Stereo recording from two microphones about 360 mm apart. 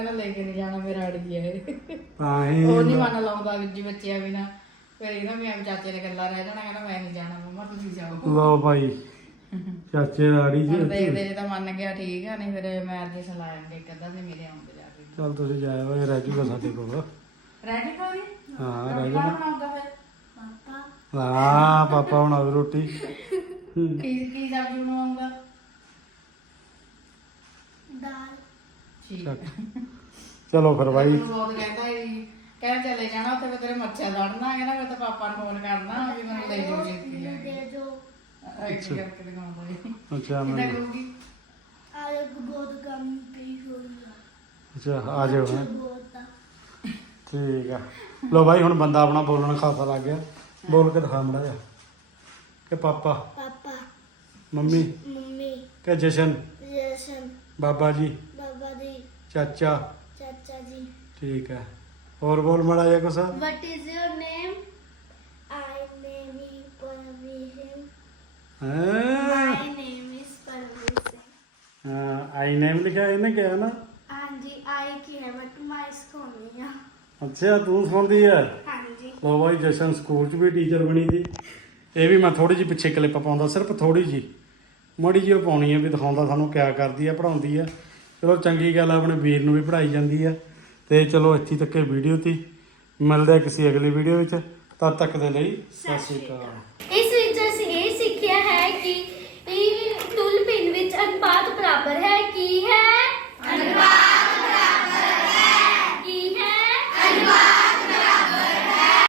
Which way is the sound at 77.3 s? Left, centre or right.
Centre.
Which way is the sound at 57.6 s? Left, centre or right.
Centre.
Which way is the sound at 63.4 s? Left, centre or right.
Left.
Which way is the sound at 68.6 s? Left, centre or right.
Centre.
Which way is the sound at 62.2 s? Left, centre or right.
Centre.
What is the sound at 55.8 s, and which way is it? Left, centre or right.
A man's voice, centre.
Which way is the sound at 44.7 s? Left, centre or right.
Centre.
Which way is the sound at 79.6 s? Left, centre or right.
Centre.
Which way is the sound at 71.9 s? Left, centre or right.
Centre.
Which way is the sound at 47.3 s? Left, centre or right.
Centre.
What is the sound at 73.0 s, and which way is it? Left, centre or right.
A man's voice, centre.